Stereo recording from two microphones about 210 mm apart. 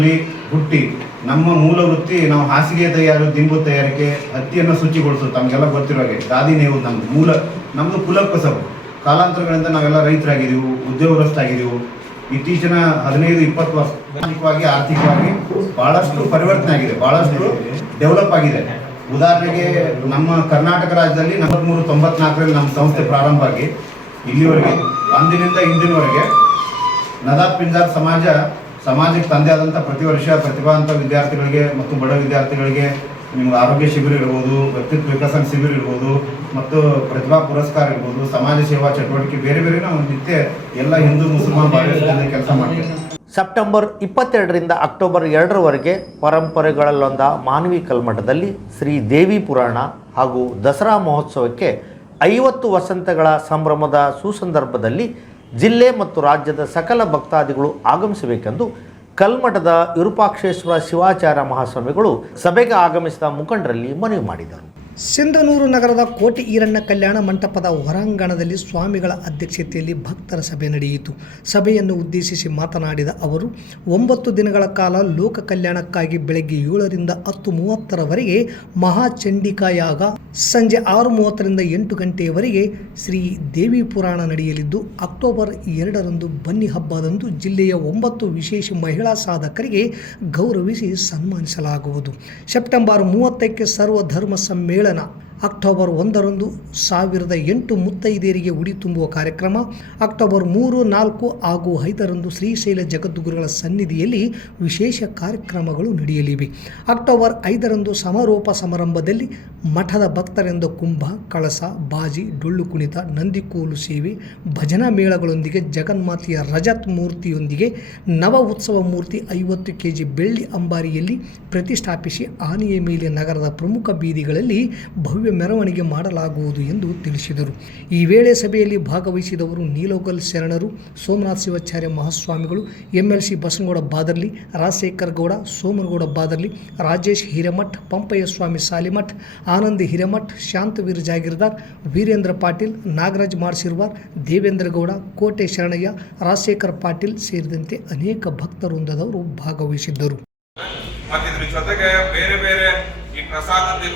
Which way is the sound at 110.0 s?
45° left (ahead or behind).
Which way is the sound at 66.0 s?
40° left (ahead or behind).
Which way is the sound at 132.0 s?
45° left (ahead or behind).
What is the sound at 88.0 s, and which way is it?
A man's voice, 45° left (ahead or behind).